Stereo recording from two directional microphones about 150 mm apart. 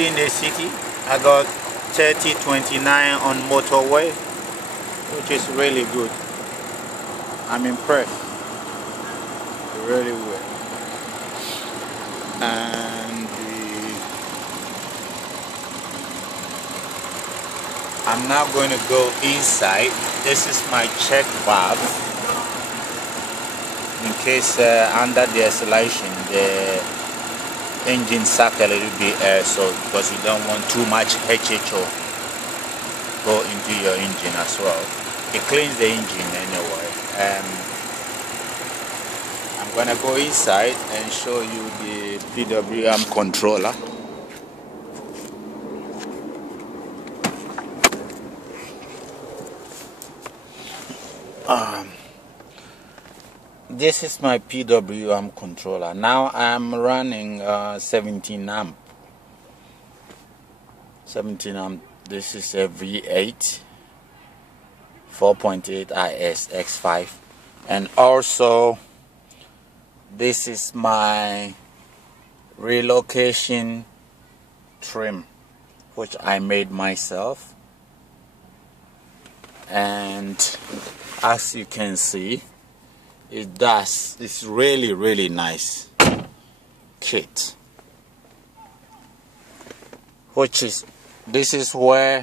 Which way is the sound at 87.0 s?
25° right (ahead or behind).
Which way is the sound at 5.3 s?
Centre (ahead or behind).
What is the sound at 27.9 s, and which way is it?
Speech, 5° right (ahead or behind).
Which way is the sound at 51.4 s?
10° right (ahead or behind).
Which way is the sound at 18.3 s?
Centre (ahead or behind).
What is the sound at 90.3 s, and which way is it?
Speech, 20° right (ahead or behind).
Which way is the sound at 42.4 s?
15° left (ahead or behind).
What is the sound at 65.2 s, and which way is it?
Speech, 10° right (ahead or behind).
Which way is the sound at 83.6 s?
35° right (ahead or behind).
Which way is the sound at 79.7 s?
20° right (ahead or behind).